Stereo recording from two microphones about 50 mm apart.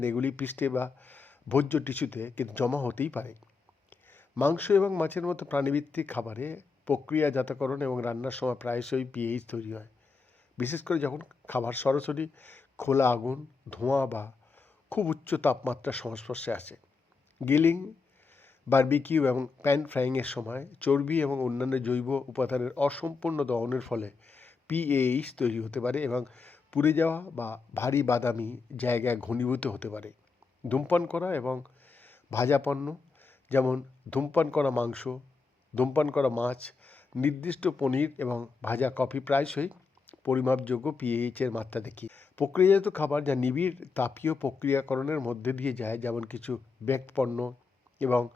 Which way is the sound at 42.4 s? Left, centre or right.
Left.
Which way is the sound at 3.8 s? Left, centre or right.
Left.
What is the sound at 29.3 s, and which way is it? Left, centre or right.
Speech, left.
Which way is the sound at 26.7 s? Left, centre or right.
Left.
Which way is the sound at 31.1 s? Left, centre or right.
Left.